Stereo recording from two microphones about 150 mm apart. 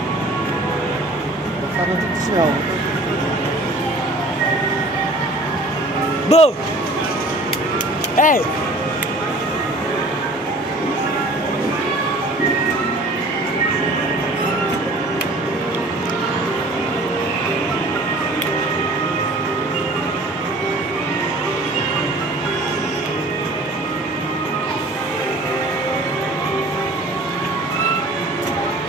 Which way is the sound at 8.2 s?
60° left (ahead or behind).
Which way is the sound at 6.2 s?
45° left (ahead or behind).